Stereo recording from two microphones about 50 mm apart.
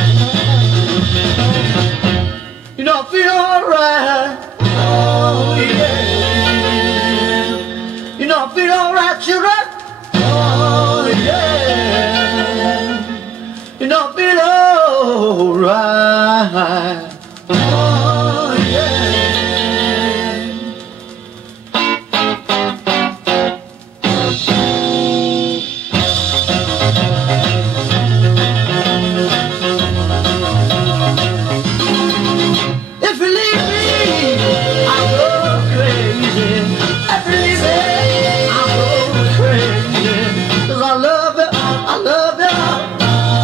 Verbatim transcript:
You know I feel alright. Oh yeah. You know I feel alright, children. Oh yeah. You know I feel alright. Oh yeah. If you leave me, I'll go crazy. If you leave me, I'll go crazy. 'Cause I love you, I love you.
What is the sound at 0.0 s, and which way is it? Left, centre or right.
Music, left.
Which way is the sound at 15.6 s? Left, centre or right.
Left.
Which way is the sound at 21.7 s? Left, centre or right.
Centre.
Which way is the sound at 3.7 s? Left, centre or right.
Left.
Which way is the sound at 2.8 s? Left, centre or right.
Left.